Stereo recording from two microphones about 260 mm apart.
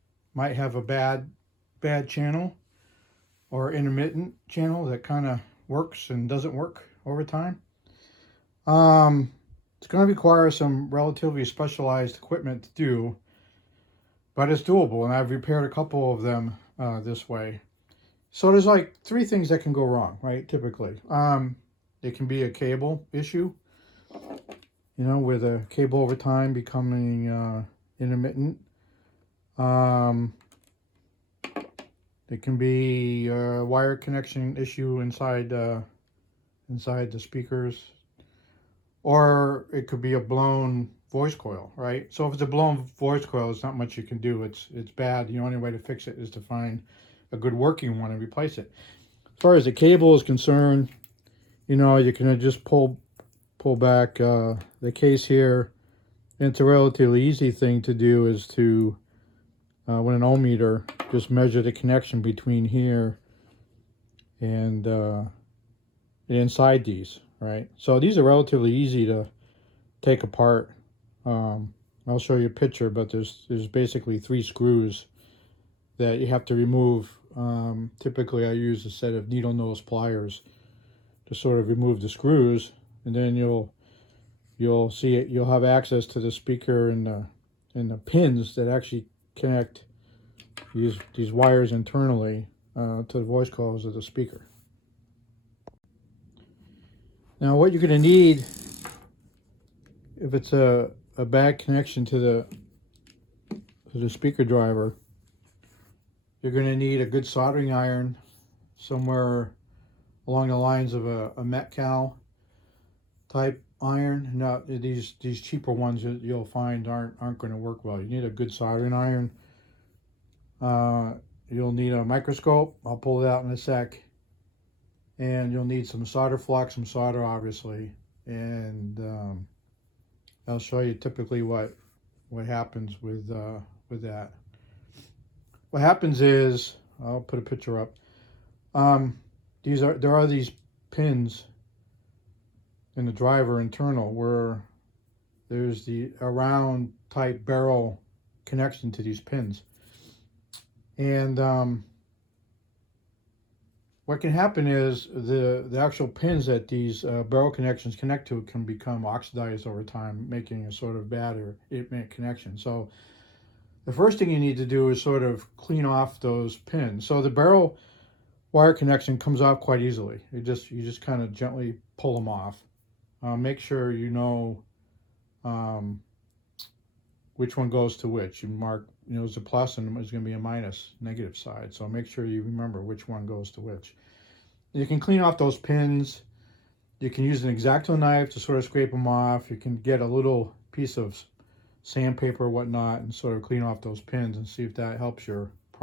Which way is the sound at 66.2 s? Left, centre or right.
Left.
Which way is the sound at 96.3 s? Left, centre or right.
Centre.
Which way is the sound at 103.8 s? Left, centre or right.
Left.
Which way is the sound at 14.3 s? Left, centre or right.
Centre.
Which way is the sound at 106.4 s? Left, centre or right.
Centre.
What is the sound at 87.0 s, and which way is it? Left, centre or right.
Speech, left.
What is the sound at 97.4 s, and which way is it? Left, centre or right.
Speech, centre.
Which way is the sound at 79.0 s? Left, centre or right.
Centre.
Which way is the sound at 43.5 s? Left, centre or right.
Centre.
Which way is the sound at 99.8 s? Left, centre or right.
Centre.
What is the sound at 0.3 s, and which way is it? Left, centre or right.
Speech, centre.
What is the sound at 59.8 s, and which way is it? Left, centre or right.
Speech, centre.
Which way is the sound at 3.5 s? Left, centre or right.
Centre.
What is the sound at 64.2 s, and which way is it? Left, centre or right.
Speech, left.